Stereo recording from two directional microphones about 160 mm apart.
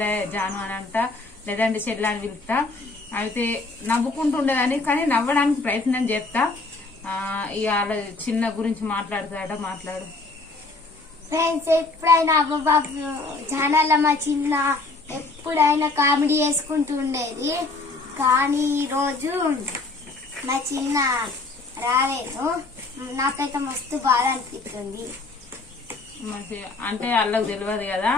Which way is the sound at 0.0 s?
10° left (ahead or behind).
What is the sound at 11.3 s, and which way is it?
A child's voice, 15° right (ahead or behind).